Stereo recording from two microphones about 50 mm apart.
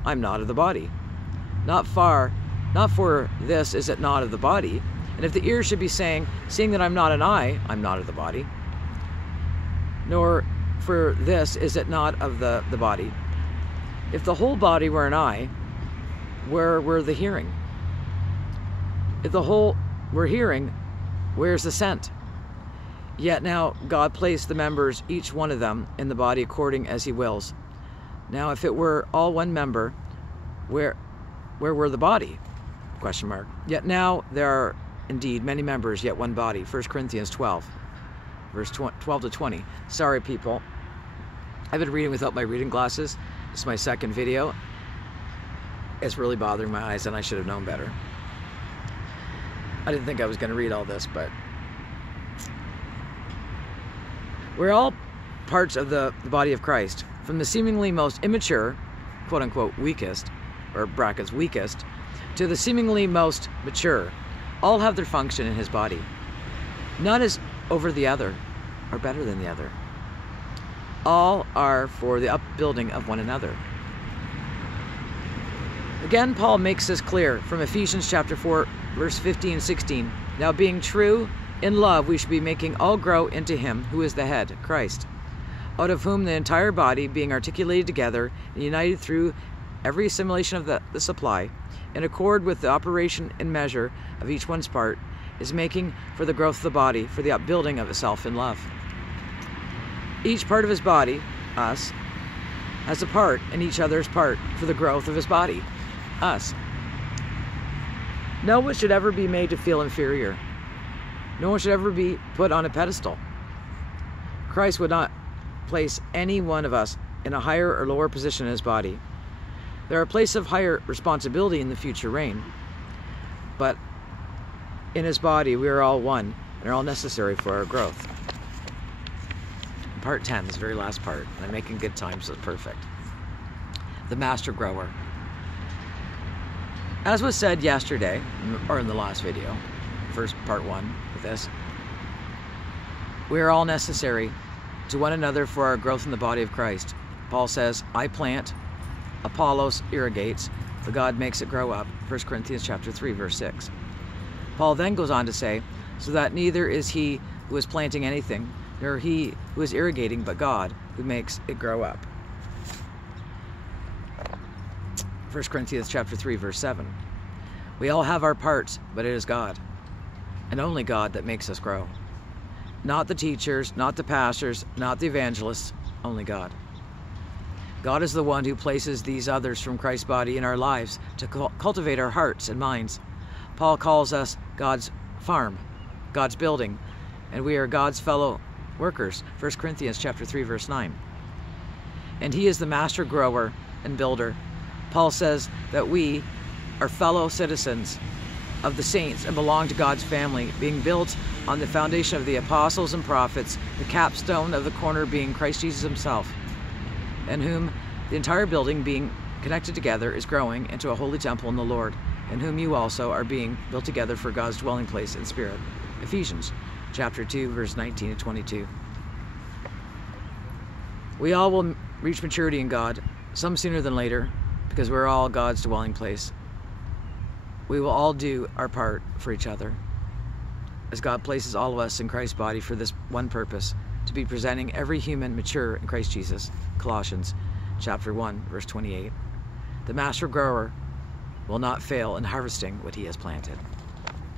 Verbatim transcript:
I'm not of the body. Not far, not for this is it not of the body. And if the ear should be saying, seeing that I'm not an eye, I'm not of the body. Nor for this is it not of the, the body. If the whole body were an eye, where were the hearing? If the whole were hearing, where's the scent? Yet now God placed the members, each one of them, in the body according as he wills. Now if it were all one member, where where were the body? Question mark. Yet now there are indeed many members, yet one body. First Corinthians twelve, verse twelve to twenty. Sorry people, I've been reading without my reading glasses. It's my second video. It's really bothering my eyes and I should have known better. I didn't think I was going to read all this, but we're all parts of the, the body of Christ. From the seemingly most immature, quote-unquote weakest, or brackets weakest, to the seemingly most mature, all have their function in his body. None is over the other, or better than the other. All are for the upbuilding of one another. Again, Paul makes this clear from Ephesians chapter four, verse fifteen and sixteen. Now being true in love, we should be making all grow into him who is the head, Christ, out of whom the entire body, being articulated together and united through every assimilation of the, the supply, in accord with the operation and measure of each one's part, is making for the growth of the body, for the upbuilding of itself in love. Each part of his body, us, has a part in each other's part for the growth of his body, us. No one should ever be made to feel inferior. No one should ever be put on a pedestal. Christ would not place any one of us in a higher or lower position in his body. There are places of higher responsibility in the future reign, but in his body we are all one and are all necessary for our growth. Part ten, this very last part. I'm making good time, so it's perfect. The master grower. As was said yesterday, or in the last video, first part one of this, we are all necessary to one another for our growth in the body of Christ. Paul says, I plant, Apollos irrigates, but God makes it grow up. First Corinthians chapter three, verse six. Paul then goes on to say, so that neither is he who is planting anything, nor he who is irrigating, but God who makes it grow up. First Corinthians chapter three, verse seven. We all have our parts, but it is God, and only God, that makes us grow. Not the teachers, not the pastors, not the evangelists, only God. God is the one who places these others from Christ's body in our lives to cultivate our hearts and minds. Paul calls us God's farm, God's building, and we are God's fellow workers. First Corinthians chapter three, verse nine. And he is the master grower and builder. Paul says that we are fellow citizens of the saints and belong to God's family, being built on the foundation of the apostles and prophets, the capstone of the corner being Christ Jesus himself, in whom the entire building, being connected together, is growing into a holy temple in the Lord, in whom you also are being built together for God's dwelling place in spirit. Ephesians chapter two, verse nineteen to twenty-two. We all will reach maturity in God, some sooner than later, because we're all God's dwelling place. We will all do our part for each other, as God places all of us in Christ's body for this one purpose, to be presenting every human mature in Christ Jesus. Colossians chapter one, verse twenty-eight. The master grower will not fail in harvesting what he has planted.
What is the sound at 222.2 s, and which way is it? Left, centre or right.
Speech, centre.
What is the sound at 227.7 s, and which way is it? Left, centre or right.
Speech, centre.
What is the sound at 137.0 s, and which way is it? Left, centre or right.
Speech, centre.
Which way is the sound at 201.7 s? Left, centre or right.
Centre.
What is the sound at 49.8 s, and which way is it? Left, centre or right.
Speech, centre.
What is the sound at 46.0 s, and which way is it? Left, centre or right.
Speech, centre.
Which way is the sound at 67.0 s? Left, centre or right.
Centre.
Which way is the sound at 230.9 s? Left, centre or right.
Centre.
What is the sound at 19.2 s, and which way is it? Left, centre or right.
Speech, centre.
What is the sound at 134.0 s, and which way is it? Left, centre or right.
Speech, centre.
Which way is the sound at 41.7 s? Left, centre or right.
Centre.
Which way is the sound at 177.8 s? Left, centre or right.
Centre.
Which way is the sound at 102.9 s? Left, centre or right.
Centre.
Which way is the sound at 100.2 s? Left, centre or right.
Centre.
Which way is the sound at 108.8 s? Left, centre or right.
Left.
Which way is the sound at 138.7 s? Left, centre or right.
Centre.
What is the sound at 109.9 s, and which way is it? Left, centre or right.
Speech, centre.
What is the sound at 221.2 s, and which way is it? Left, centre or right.
Speech, centre.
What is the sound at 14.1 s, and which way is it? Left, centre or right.
Speech, centre.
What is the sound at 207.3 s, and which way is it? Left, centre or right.
Speech, centre.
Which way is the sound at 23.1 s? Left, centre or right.
Centre.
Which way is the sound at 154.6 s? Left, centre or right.
Centre.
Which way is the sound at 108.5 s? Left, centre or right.
Centre.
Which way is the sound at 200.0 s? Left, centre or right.
Centre.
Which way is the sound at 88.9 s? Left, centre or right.
Centre.